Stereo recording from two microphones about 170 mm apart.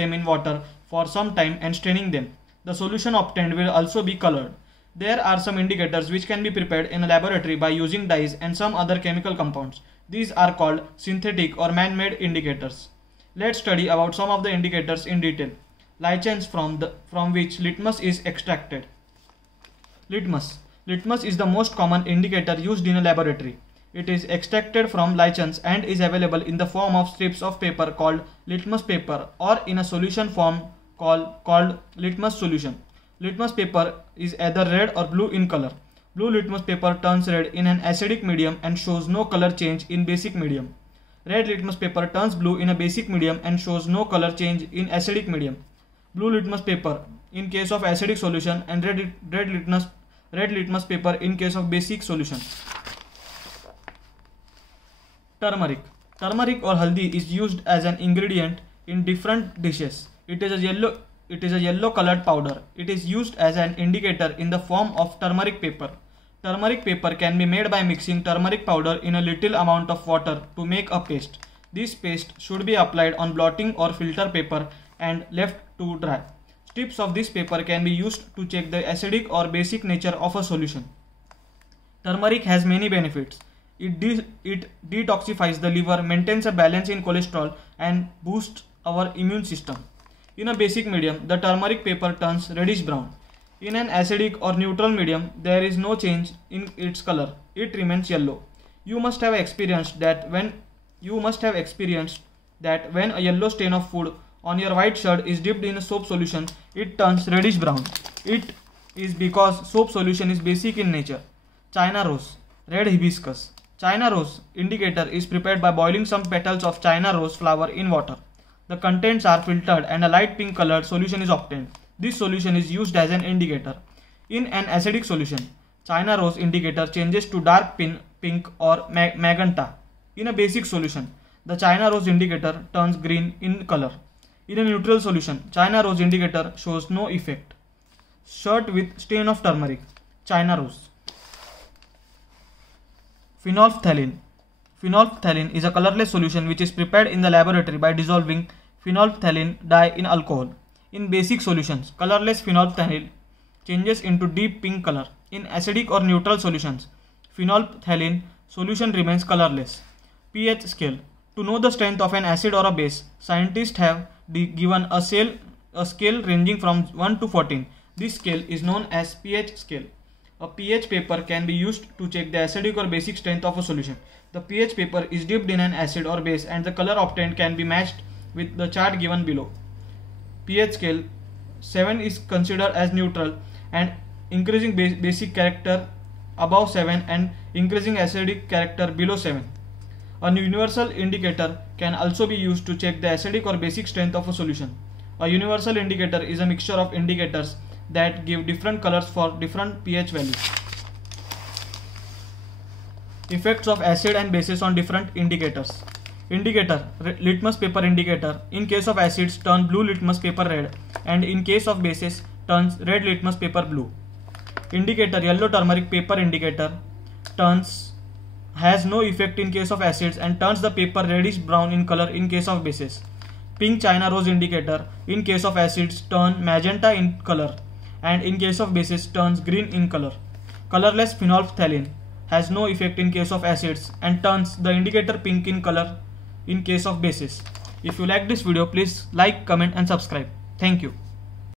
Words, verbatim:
them in water for some time and straining them. The solution obtained will also be colored. There are some indicators which can be prepared in a laboratory by using dyes and some other chemical compounds. These are called synthetic or man-made indicators. Let's study about some of the indicators in detail. Lichens from, the, from which litmus is extracted. Litmus. Litmus is the most common indicator used in a laboratory. It is extracted from lichens and is available in the form of strips of paper called litmus paper or in a solution form called, called litmus solution. Litmus paper is either red or blue in color. Blue litmus paper turns red in an acidic medium and shows no color change in basic medium. Red litmus paper turns blue in a basic medium and shows no color change in acidic medium. Blue litmus paper in case of acidic solution and red, red, litmus, red litmus paper in case of basic solution. Turmeric. Turmeric or haldi is used as an ingredient in different dishes. It is a yellow It is a yellow colored powder. It is used as an indicator in the form of turmeric paper. Turmeric paper can be made by mixing turmeric powder in a little amount of water to make a paste. This paste should be applied on blotting or filter paper and left to dry. Strips of this paper can be used to check the acidic or basic nature of a solution. Turmeric has many benefits. It, de it detoxifies the liver, maintains a balance in cholesterol, and boosts our immune system. In a basic medium, the turmeric paper turns reddish brown. In an acidic or neutral medium, there is no change in its color. It remains yellow. You must have experienced that when you must have experienced that when a yellow stain of food on your white shirt is dipped in a soap solution, it turns reddish brown. It is because soap solution is basic in nature. China rose, red hibiscus. China rose indicator is prepared by boiling some petals of China rose flower in water. The contents are filtered and a light pink colored solution is obtained. This solution is used as an indicator. In an acidic solution, China rose indicator changes to dark pink or magenta. In a basic solution, the China rose indicator turns green in color. In a neutral solution, China rose indicator shows no effect. Shirt with stain of turmeric, China rose. Phenolphthalein. Phenolphthalein is a colorless solution which is prepared in the laboratory by dissolving phenolphthalein dye in alcohol. In basic solutions, colorless phenolphthalein changes into deep pink color. In acidic or neutral solutions, phenolphthalein solution remains colorless. pH scale. To know the strength of an acid or a base, scientists have given a, scale, a scale ranging from one to fourteen. This scale is known as pH scale. A pH paper can be used to check the acidic or basic strength of a solution. The pH paper is dipped in an acid or base and the color obtained can be matched with the chart given below. pH scale seven is considered as neutral and increasing base basic character above seven and increasing acidic character below seven. A universal indicator can also be used to check the acidic or basic strength of a solution. A universal indicator is a mixture of indicators that give different colors for different pH values. Effects of acid and bases on different indicators. Indicator, litmus paper indicator. In case of acids, turn blue litmus paper red, and in case of bases, turns red litmus paper blue. Indicator, yellow turmeric paper indicator, turns has no effect in case of acids and turns the paper reddish brown in color in case of bases. Pink China rose indicator, in case of acids, turn magenta in color, and in case of bases, turns green in color. Colorless phenolphthalein has no effect in case of acids and turns the indicator pink in color in case of bases. If you like this video, please like, comment and subscribe. Thank you.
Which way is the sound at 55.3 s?
10° right (ahead or behind).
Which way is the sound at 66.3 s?
5° right (ahead or behind).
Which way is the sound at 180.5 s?
10° right (ahead or behind).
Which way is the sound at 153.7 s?
15° right (ahead or behind).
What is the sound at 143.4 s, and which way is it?
A man's voice, 15° right (ahead or behind).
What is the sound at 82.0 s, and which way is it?
Speech, 10° right (ahead or behind).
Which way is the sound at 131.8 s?
10° right (ahead or behind).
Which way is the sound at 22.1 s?
5° right (ahead or behind).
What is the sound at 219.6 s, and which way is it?
Speech, 15° right (ahead or behind).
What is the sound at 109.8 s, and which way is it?
Speech, 10° right (ahead or behind).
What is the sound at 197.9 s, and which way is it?
Speech, 10° right (ahead or behind).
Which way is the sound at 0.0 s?
Centre (ahead or behind).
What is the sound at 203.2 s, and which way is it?
Speech, 10° right (ahead or behind).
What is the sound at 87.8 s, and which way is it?
Speech, 15° right (ahead or behind).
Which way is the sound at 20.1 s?
5° right (ahead or behind).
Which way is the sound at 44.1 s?
5° right (ahead or behind).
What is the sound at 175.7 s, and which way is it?
Speech, 5° right (ahead or behind).